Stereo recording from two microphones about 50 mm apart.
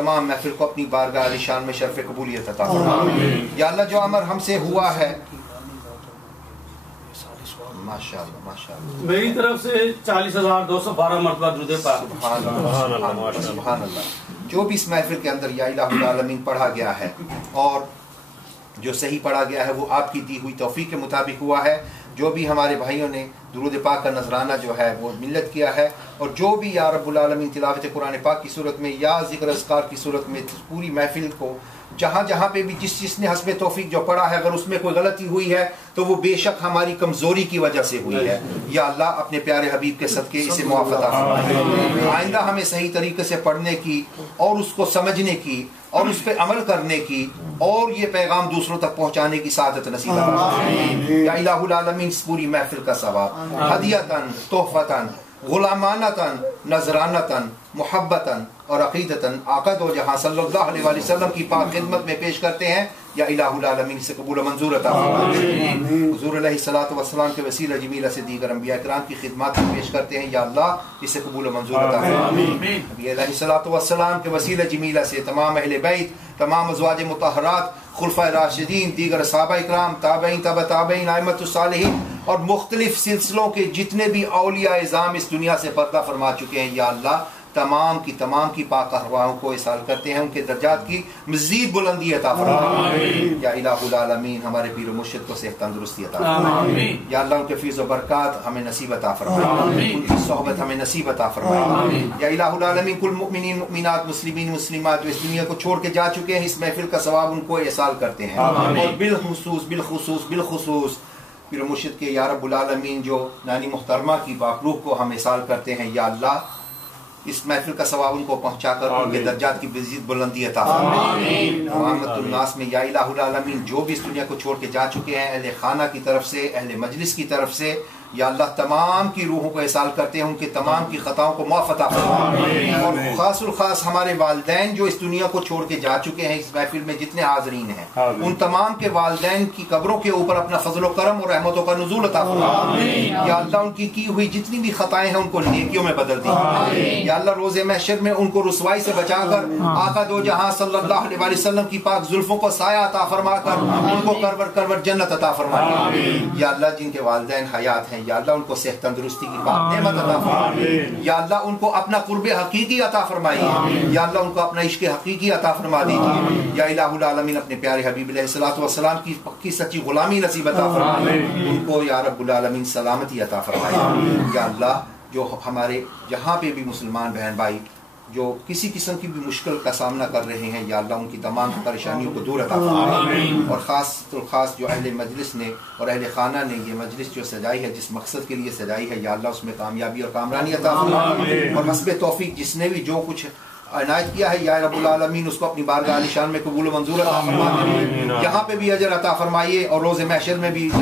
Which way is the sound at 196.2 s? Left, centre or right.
Centre.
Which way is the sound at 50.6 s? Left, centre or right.
Centre.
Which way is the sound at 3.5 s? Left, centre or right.
Centre.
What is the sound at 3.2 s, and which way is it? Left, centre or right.
Speech, centre.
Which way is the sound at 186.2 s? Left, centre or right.
Centre.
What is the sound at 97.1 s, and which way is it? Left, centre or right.
Speech, centre.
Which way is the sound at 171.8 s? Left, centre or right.
Centre.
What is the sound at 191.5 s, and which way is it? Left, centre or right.
Speech, centre.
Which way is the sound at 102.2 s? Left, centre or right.
Centre.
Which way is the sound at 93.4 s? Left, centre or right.
Centre.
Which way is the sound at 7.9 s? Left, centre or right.
Centre.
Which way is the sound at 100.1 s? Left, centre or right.
Centre.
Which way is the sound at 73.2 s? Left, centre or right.
Centre.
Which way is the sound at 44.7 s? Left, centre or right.
Centre.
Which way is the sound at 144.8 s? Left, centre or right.
Centre.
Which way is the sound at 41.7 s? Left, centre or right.
Centre.